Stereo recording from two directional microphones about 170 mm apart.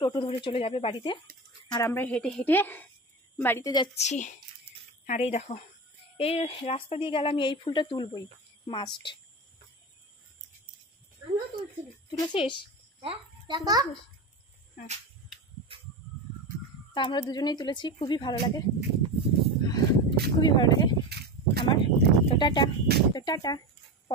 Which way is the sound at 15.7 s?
35° right (ahead or behind).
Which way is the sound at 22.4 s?
25° left (ahead or behind).